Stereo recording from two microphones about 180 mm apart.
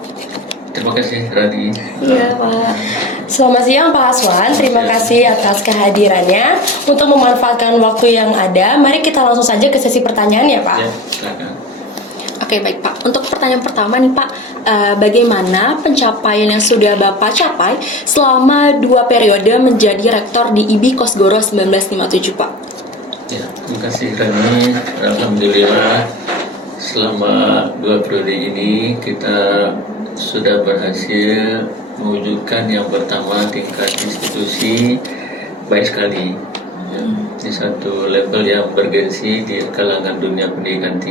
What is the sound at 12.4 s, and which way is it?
A woman's voice, 45° left (ahead or behind).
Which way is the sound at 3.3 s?
40° left (ahead or behind).